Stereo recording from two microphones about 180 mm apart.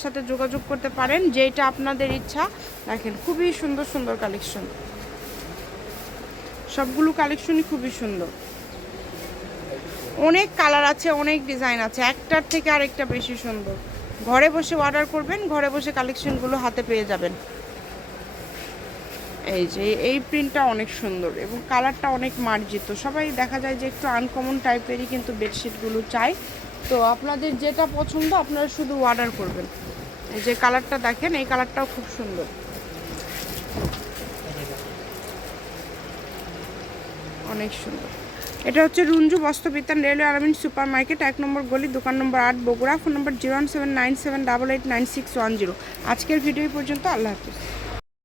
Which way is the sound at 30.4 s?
5° left (ahead or behind).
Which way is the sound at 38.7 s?
5° right (ahead or behind).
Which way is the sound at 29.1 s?
10° left (ahead or behind).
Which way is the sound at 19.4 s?
5° right (ahead or behind).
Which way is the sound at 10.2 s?
5° right (ahead or behind).